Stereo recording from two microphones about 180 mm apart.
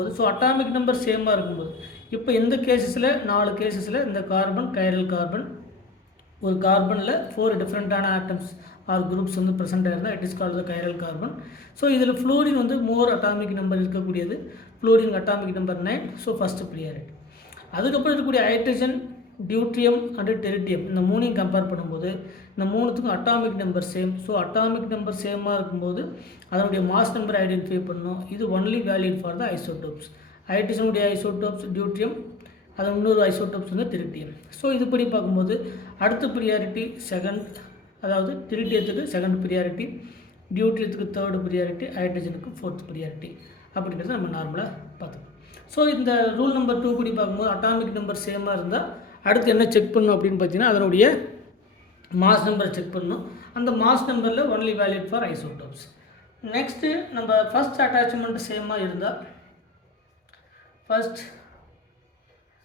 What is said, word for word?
So atomic number சேமாக இருக்கும்போது இப்போ இந்த கேசஸில் நாலு கேசஸில் இந்த கார்பன் கைரல் கார்பன் ஒரு கார்பனில் ஃபோர் டிஃப்ரெண்ட்டான ஆட்டம்ஸ் ஆர் குரூப்ஸ் வந்து present ஆயிருந்தால் it is called the chiral carbon. So இதில் ஃப்ளூரின் வந்து மோர் அட்டாமிக் நம்பர் இருக்கக்கூடியது. Fluorine atomic number nine. So first priority. அதுக்கப்புறம் இருக்கக்கூடிய ஹைட்ரஜன், டியூட்ரியம் அண்டு டெரிட்டியம் இந்த மூணையும் கம்பேர் பண்ணும்போது இந்த மூணுத்துக்கும் atomic number same. So atomic number சேமாக இருக்கும்போது அதனுடைய மாஸ் நம்பர் ஐடென்டிஃபை பண்ணணும். இது only valid for the isotopes. ஹைட்ரஜனுடைய isotopes deuterium, அது இன்னொரு ஐசோடோப்ஸ் வந்து டெரிட்டியம். ஸோ இதுபடி பார்க்கும்போது அடுத்த ப்ரியாரிட்டி செகண்ட், அதாவது டெரிட்டியத்துக்கு second priority, டியூட்ரியத்துக்கு third priority, ஹைட்ரஜனுக்கு fourth priority அப்படிங்கிறத நம்ம நார்மலாக பார்த்துக்கோம். ஸோ இந்த ரூல் நம்பர் டூ படி பார்க்கும்போது அட்டாமிக் நம்பர் சேமாக இருந்தால் அடுத்து என்ன செக் பண்ணணும் அப்படின்னு பார்த்தீங்கன்னா அதனுடைய மாஸ் நம்பரை செக் பண்ணணும். அந்த மாஸ் நம்பரில் only valid for isotopes. Next நம்ம ஃபஸ்ட் அட்டாச்மெண்ட் சேமாக இருந்தால் ஃபஸ்ட்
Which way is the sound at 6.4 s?
55° left (ahead or behind).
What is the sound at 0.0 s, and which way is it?
Speech, 55° left (ahead or behind).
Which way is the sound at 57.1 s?
65° left (ahead or behind).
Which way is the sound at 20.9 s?
55° left (ahead or behind).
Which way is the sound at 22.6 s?
55° left (ahead or behind).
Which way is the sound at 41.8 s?
55° left (ahead or behind).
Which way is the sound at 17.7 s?
55° left (ahead or behind).